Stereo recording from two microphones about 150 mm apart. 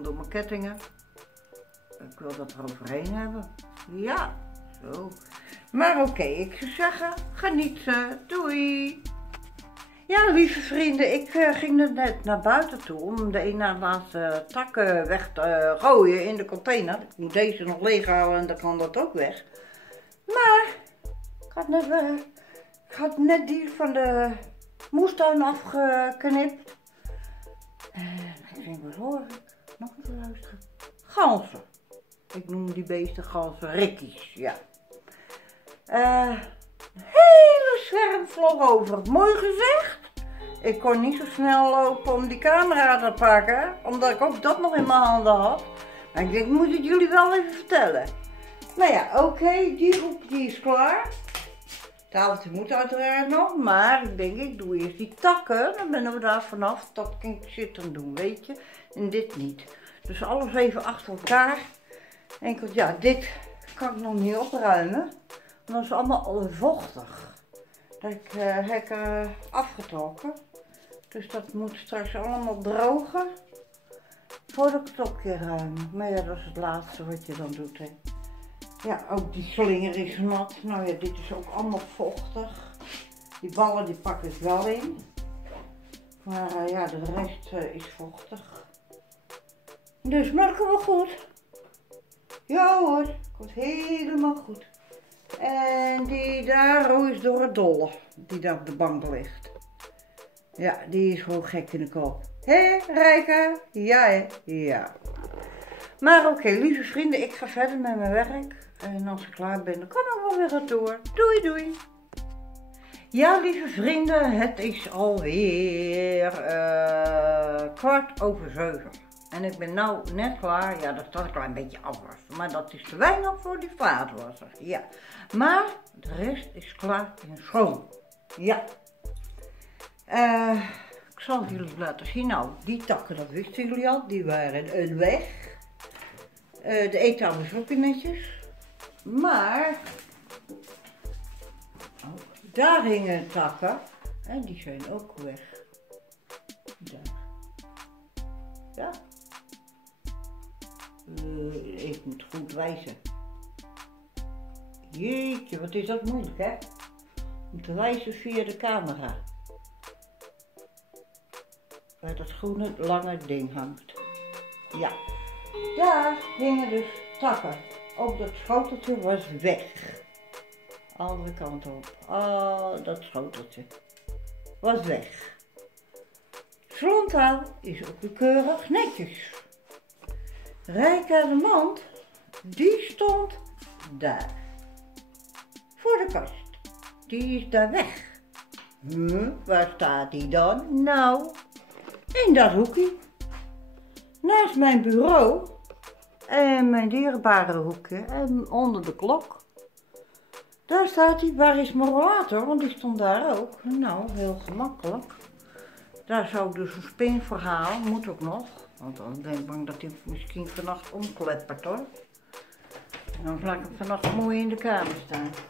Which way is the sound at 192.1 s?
70° left (ahead or behind).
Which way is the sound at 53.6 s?
25° right (ahead or behind).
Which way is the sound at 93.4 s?
Centre (ahead or behind).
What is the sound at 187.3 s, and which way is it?
A woman's voice, 65° right (ahead or behind).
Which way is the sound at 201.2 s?
40° left (ahead or behind).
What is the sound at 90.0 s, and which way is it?
Speech, 55° right (ahead or behind).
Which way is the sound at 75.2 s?
20° right (ahead or behind).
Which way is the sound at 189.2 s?
60° right (ahead or behind).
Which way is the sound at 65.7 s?
20° right (ahead or behind).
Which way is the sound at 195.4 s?
Centre (ahead or behind).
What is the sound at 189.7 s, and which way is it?
Speech, 55° right (ahead or behind).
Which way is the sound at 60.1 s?
15° right (ahead or behind).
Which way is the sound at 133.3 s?
90° right.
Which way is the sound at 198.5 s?
35° left (ahead or behind).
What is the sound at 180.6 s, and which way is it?
A woman's voice, 70° right (ahead or behind).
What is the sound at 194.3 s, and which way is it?
Speech, 45° left (ahead or behind).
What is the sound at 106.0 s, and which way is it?
Speech, 10° right (ahead or behind).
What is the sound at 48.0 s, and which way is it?
Music, centre (ahead or behind).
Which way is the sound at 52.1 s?
90° right.